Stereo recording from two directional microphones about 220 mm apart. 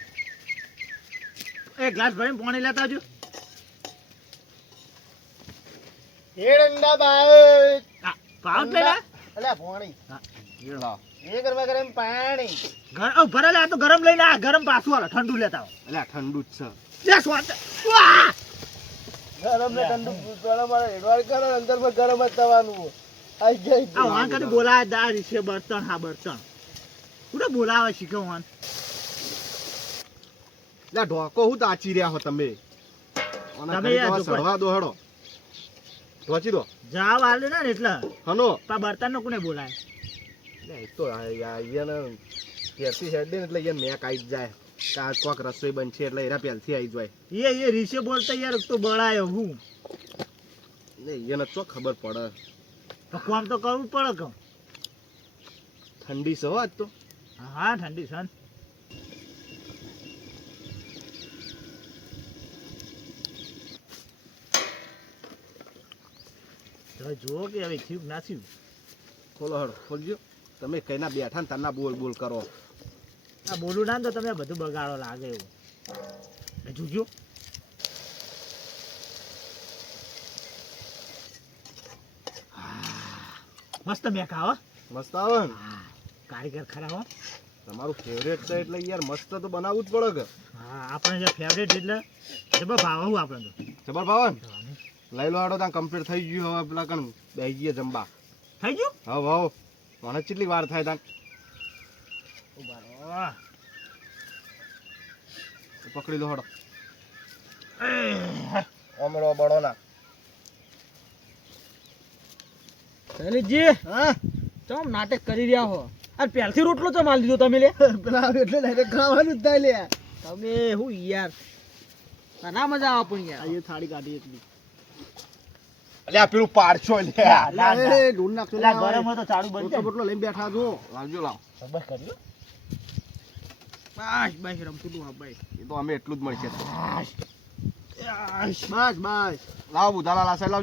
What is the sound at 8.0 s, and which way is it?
Speech, 5° left (ahead or behind).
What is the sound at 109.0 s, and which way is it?
Speech, 15° left (ahead or behind).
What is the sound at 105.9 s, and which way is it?
Speech, 15° left (ahead or behind).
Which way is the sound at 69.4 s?
15° left (ahead or behind).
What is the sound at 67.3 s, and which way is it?
Speech, 5° left (ahead or behind).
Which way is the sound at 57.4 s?
5° left (ahead or behind).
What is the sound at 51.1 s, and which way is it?
Speech, 15° left (ahead or behind).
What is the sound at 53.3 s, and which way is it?
Speech, 5° left (ahead or behind).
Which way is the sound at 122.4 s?
5° left (ahead or behind).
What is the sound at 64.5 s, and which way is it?
Tick-tock, 50° left (ahead or behind).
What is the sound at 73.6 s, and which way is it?
Speech, 5° left (ahead or behind).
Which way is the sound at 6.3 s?
35° left (ahead or behind).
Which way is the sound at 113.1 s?
10° left (ahead or behind).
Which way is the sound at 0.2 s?
45° right (ahead or behind).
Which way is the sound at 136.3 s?
15° left (ahead or behind).